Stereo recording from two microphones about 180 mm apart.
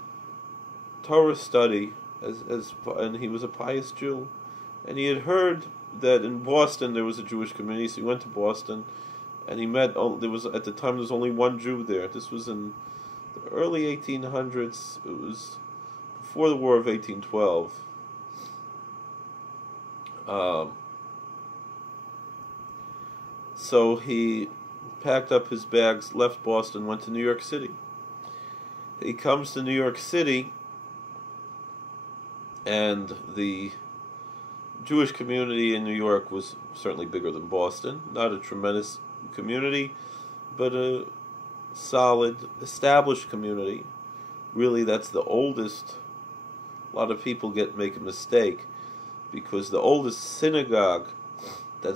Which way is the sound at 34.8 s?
Centre (ahead or behind).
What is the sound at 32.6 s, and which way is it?
Speech, centre (ahead or behind).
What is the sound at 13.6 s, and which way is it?
Speech, centre (ahead or behind).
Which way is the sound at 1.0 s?
Centre (ahead or behind).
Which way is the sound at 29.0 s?
Centre (ahead or behind).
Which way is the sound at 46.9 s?
Centre (ahead or behind).